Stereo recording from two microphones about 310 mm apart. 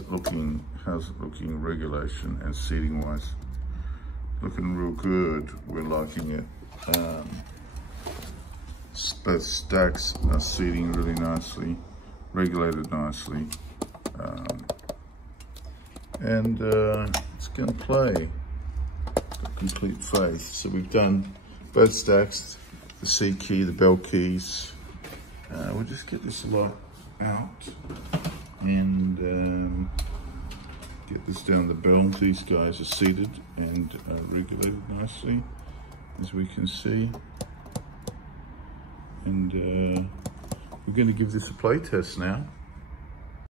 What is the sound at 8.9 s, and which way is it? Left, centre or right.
Speech, centre.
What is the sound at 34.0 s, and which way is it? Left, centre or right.
Speech, right.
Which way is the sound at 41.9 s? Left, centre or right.
Centre.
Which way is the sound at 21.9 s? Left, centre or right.
Left.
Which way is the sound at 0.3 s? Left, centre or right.
Centre.